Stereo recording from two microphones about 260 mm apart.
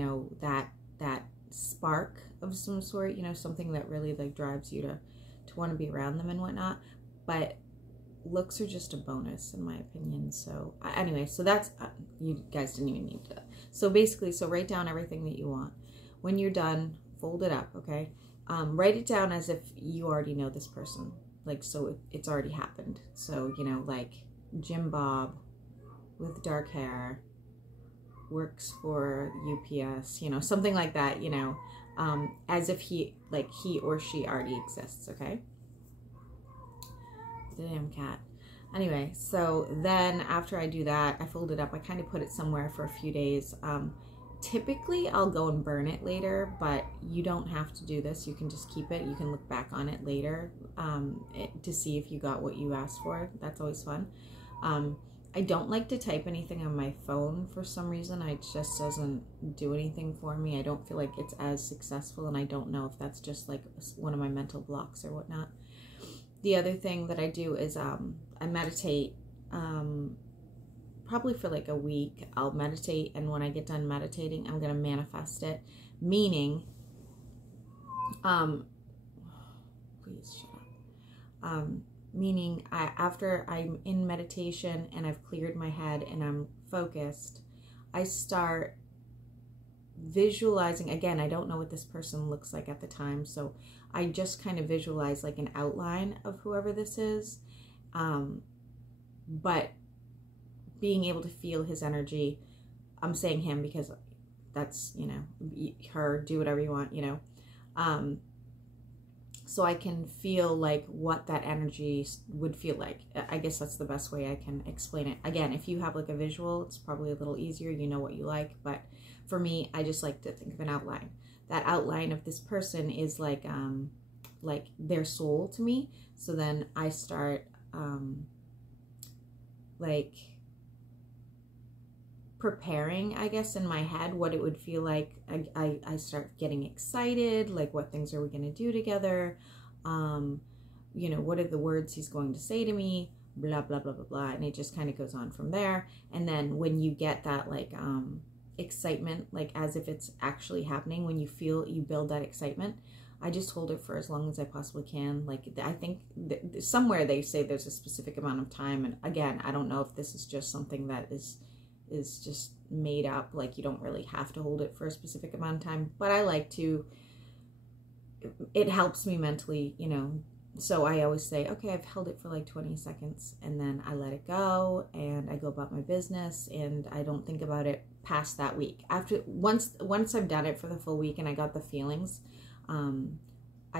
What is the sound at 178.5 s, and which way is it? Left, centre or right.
Speech, centre.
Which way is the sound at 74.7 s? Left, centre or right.
Centre.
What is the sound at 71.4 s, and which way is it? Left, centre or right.
Speech, centre.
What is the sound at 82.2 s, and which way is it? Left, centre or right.
A woman's voice, centre.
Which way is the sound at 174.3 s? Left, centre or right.
Centre.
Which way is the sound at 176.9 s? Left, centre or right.
Centre.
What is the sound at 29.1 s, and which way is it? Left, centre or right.
Speech, centre.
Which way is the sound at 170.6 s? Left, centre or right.
Centre.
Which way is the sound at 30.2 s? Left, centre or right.
Centre.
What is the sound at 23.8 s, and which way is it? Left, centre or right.
Speech, centre.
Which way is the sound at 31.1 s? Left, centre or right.
Centre.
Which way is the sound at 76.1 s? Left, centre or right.
Centre.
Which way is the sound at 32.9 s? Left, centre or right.
Centre.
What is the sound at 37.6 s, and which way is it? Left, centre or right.
Speech, centre.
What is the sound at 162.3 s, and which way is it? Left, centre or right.
Speech, centre.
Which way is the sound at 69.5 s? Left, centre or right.
Centre.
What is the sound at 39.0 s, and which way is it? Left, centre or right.
Speech, centre.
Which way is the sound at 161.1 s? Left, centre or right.
Centre.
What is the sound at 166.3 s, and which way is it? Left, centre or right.
Speech, centre.